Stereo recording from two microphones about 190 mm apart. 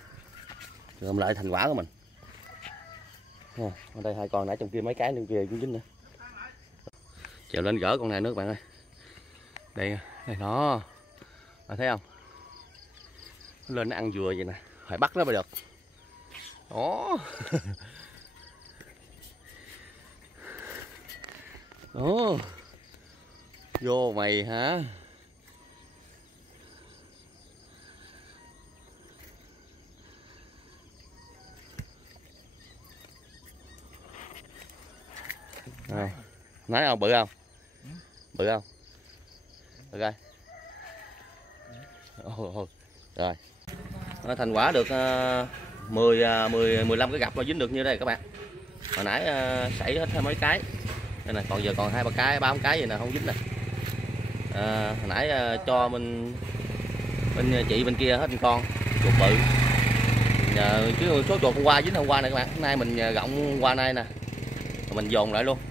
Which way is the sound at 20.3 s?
10° right (ahead or behind).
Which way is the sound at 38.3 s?
20° right (ahead or behind).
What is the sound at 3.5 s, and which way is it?
Speech, centre (ahead or behind).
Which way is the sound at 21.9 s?
25° right (ahead or behind).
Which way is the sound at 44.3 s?
5° left (ahead or behind).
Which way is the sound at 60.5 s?
Centre (ahead or behind).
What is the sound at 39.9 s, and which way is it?
Speech, centre (ahead or behind).